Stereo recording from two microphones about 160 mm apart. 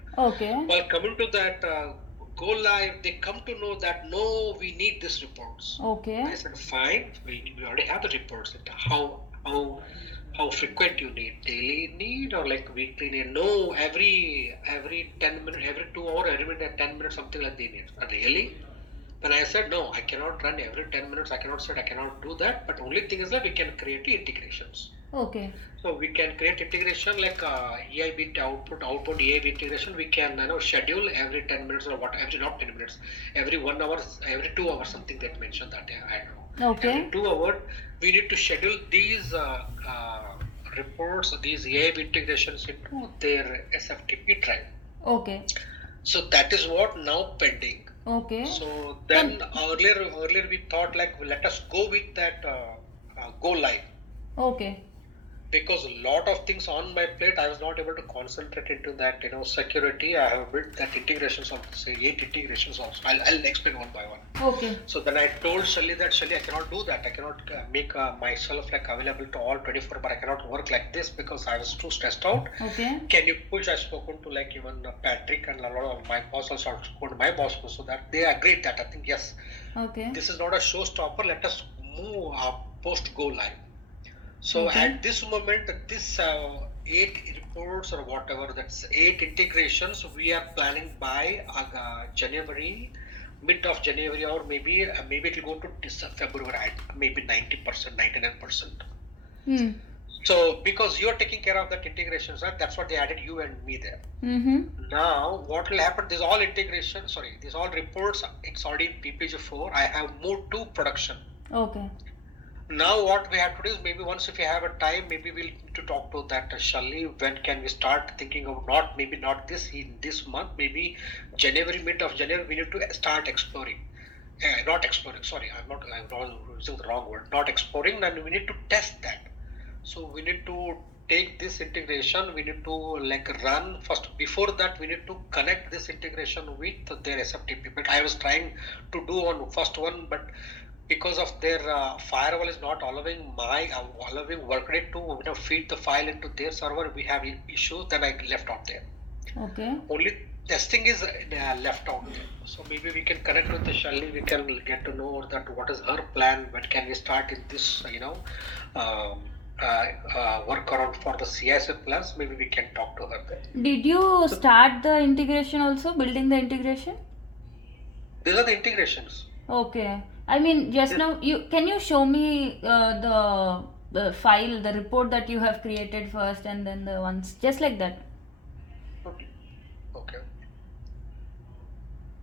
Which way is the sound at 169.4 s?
40° left (ahead or behind).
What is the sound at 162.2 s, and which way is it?
A man's voice, 20° left (ahead or behind).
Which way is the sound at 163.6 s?
35° left (ahead or behind).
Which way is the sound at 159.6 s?
20° left (ahead or behind).